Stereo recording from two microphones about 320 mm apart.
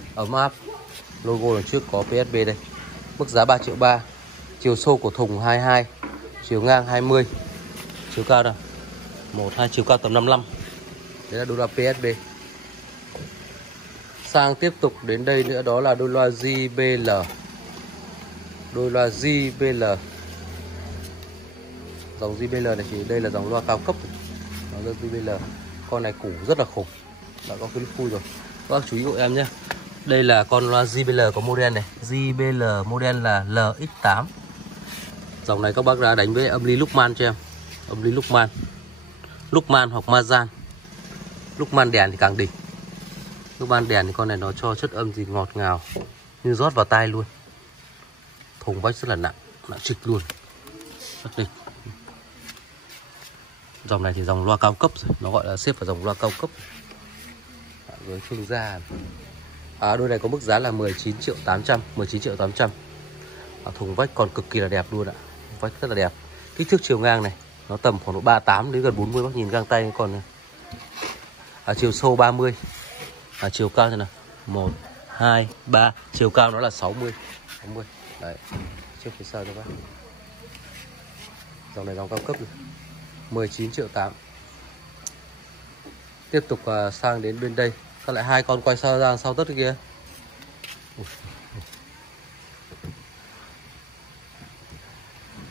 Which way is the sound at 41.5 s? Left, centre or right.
Centre.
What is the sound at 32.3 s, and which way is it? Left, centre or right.
A man's voice, centre.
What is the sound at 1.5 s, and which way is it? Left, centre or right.
Speech, centre.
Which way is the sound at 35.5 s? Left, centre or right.
Centre.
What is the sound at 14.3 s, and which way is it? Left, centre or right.
Speech, centre.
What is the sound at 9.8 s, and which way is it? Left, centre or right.
A man's voice, right.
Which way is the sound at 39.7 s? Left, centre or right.
Centre.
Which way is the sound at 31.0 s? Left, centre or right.
Centre.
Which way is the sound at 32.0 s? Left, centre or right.
Right.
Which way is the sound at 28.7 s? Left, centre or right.
Centre.